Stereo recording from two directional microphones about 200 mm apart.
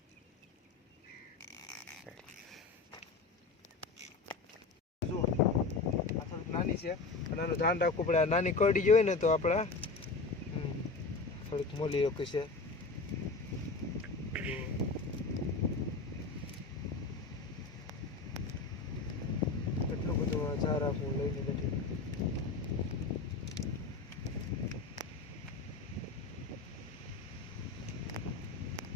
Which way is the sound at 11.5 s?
25° left (ahead or behind).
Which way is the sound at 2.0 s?
Centre (ahead or behind).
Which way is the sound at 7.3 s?
50° left (ahead or behind).